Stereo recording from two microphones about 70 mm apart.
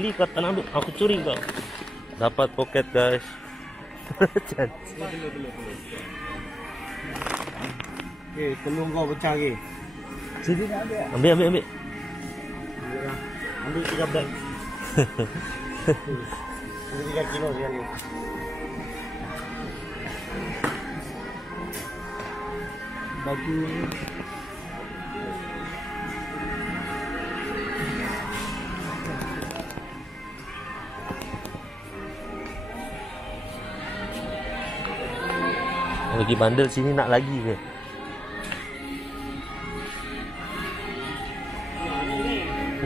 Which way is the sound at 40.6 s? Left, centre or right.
Centre.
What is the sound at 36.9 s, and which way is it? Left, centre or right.
Speech, centre.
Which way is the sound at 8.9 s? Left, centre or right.
Left.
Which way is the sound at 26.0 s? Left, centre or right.
Centre.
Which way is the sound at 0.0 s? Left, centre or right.
Centre.